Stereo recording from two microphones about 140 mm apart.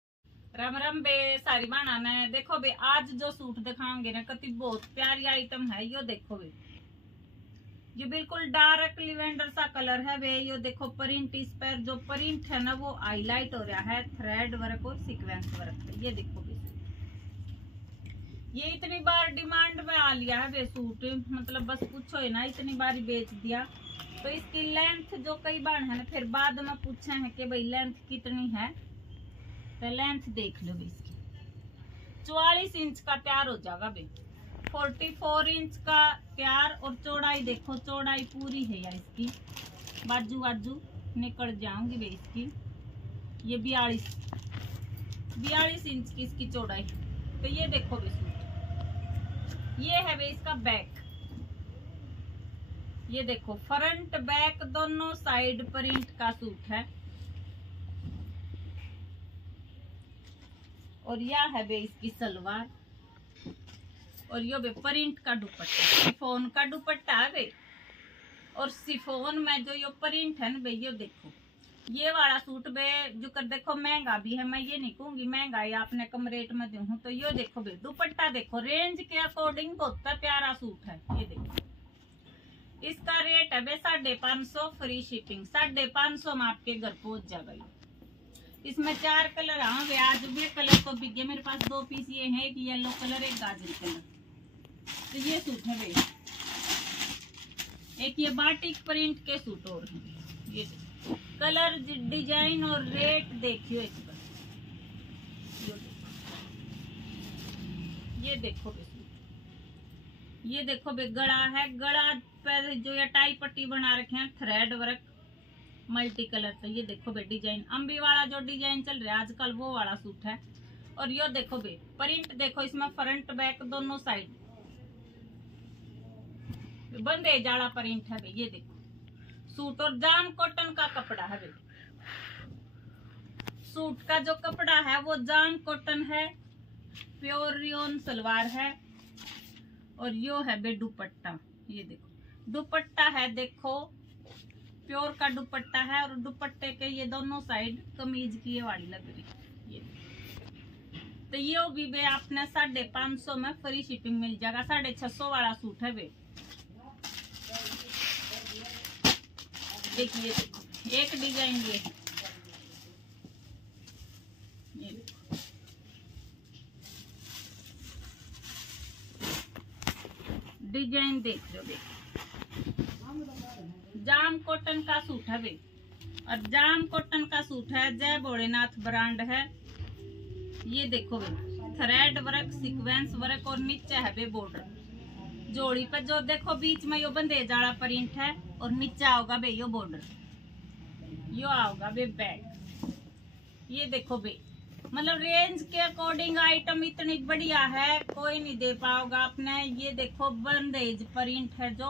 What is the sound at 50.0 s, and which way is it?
A woman's voice, 35° right (ahead or behind).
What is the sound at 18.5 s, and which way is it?
Speech, 20° right (ahead or behind).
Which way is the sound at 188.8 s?
30° right (ahead or behind).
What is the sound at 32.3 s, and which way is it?
A woman's voice, 30° right (ahead or behind).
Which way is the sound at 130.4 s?
10° right (ahead or behind).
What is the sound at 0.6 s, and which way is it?
A woman's voice, 15° right (ahead or behind).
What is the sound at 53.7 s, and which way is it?
A woman's voice, 25° right (ahead or behind).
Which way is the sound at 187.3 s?
10° right (ahead or behind).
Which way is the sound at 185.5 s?
35° right (ahead or behind).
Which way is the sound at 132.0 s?
5° right (ahead or behind).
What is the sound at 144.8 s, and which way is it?
A woman's voice, 5° right (ahead or behind).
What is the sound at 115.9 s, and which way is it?
Speech, 40° right (ahead or behind).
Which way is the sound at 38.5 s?
45° right (ahead or behind).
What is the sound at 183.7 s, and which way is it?
Speech, 35° right (ahead or behind).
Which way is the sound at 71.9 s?
20° right (ahead or behind).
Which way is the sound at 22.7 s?
20° right (ahead or behind).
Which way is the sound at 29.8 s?
30° right (ahead or behind).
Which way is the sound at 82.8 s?
20° right (ahead or behind).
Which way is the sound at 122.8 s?
10° right (ahead or behind).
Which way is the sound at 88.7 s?
10° right (ahead or behind).